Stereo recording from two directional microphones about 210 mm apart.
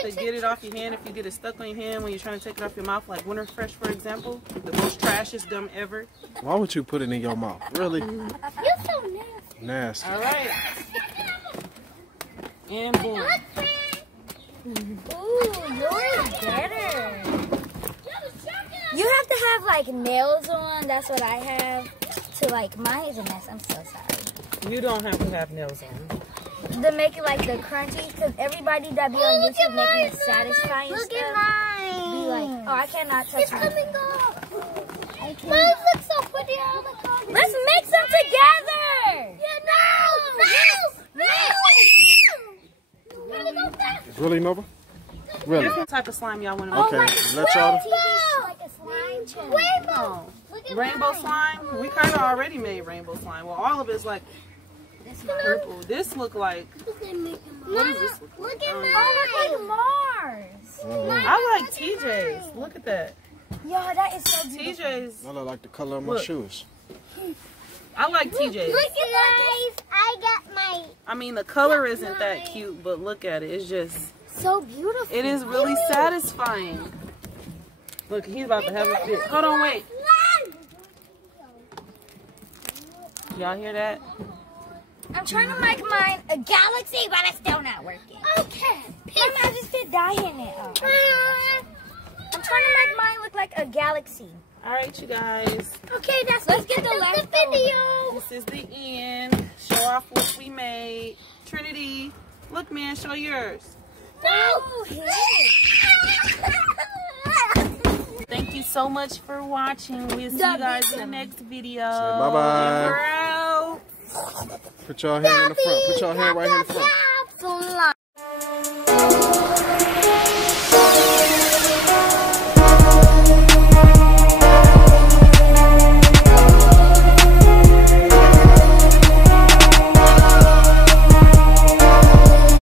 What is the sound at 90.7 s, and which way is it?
Child singing, 25° left (ahead or behind).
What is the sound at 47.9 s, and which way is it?
Children playing, 20° left (ahead or behind).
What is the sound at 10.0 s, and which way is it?
Speech, 20° left (ahead or behind).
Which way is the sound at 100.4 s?
5° left (ahead or behind).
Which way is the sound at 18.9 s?
15° right (ahead or behind).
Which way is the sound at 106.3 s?
20° right (ahead or behind).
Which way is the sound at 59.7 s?
5° right (ahead or behind).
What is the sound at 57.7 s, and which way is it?
A child's voice, 25° left (ahead or behind).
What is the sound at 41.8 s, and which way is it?
Screaming, 25° left (ahead or behind).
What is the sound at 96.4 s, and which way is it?
Speech, 20° right (ahead or behind).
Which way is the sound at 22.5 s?
20° right (ahead or behind).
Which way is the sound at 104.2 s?
25° right (ahead or behind).